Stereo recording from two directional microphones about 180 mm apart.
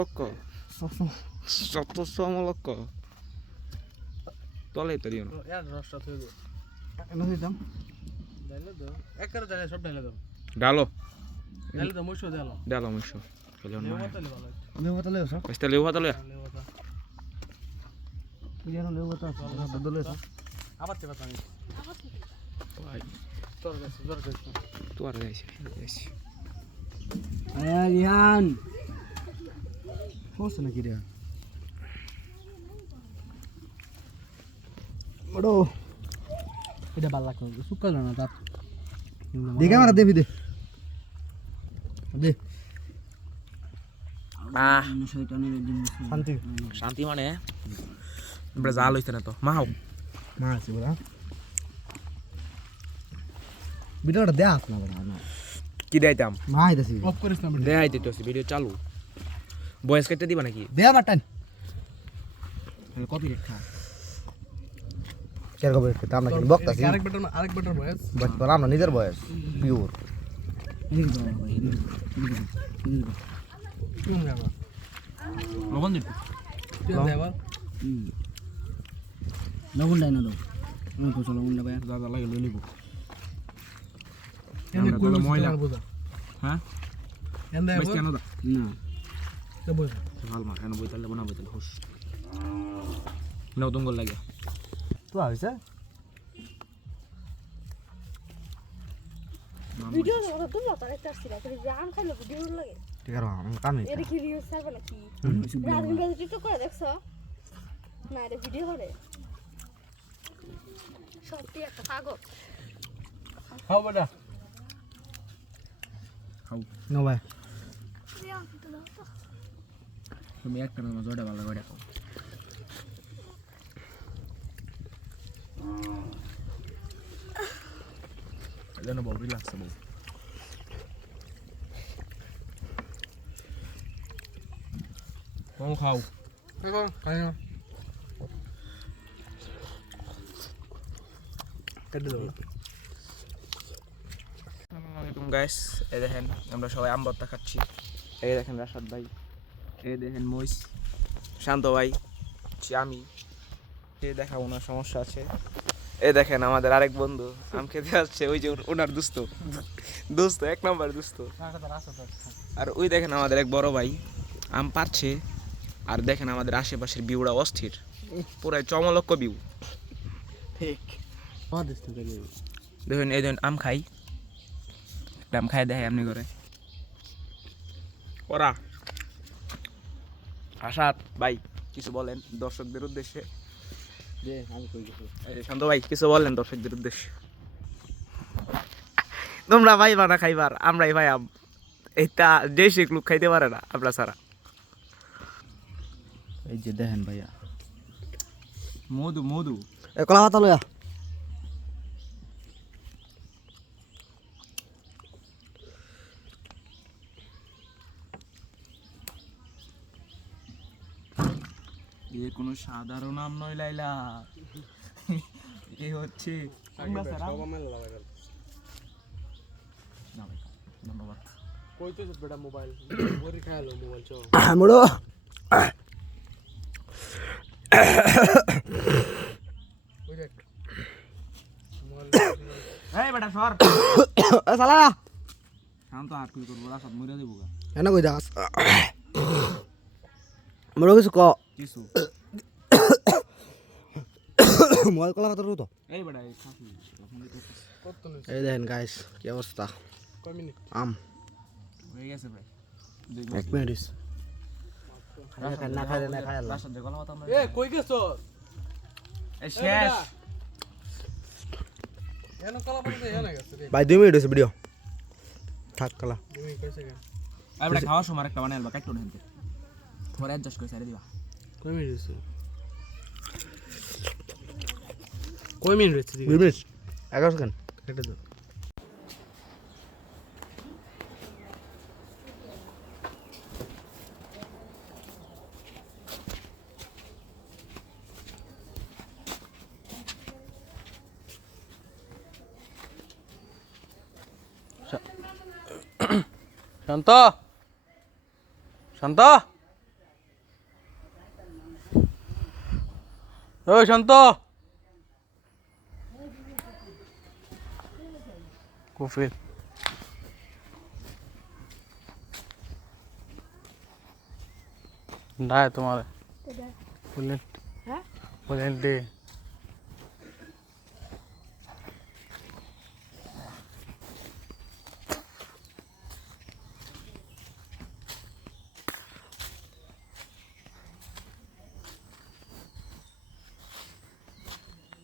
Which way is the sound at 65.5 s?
5° right (ahead or behind).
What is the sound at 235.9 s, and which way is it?
Speech, 15° left (ahead or behind).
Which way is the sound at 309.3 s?
20° right (ahead or behind).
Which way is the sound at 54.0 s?
65° left (ahead or behind).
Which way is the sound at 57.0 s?
55° left (ahead or behind).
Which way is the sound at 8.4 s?
45° left (ahead or behind).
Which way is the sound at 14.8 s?
75° left (ahead or behind).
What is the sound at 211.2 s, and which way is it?
Door, centre (ahead or behind).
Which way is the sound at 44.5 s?
25° left (ahead or behind).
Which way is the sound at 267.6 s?
35° left (ahead or behind).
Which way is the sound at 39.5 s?
45° left (ahead or behind).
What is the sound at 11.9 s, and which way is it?
A man's voice, 50° left (ahead or behind).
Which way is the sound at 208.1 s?
45° left (ahead or behind).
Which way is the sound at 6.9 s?
60° left (ahead or behind).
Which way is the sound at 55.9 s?
10° left (ahead or behind).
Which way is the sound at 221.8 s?
40° left (ahead or behind).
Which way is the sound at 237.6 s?
Centre (ahead or behind).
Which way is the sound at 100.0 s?
40° left (ahead or behind).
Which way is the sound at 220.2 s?
30° left (ahead or behind).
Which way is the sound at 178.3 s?
Centre (ahead or behind).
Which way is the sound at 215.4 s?
25° left (ahead or behind).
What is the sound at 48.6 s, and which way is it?
Speech, 15° left (ahead or behind).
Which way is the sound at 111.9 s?
Centre (ahead or behind).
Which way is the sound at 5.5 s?
45° left (ahead or behind).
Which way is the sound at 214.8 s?
25° left (ahead or behind).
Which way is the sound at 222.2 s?
25° left (ahead or behind).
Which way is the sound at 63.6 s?
10° right (ahead or behind).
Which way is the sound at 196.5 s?
10° right (ahead or behind).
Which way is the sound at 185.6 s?
15° left (ahead or behind).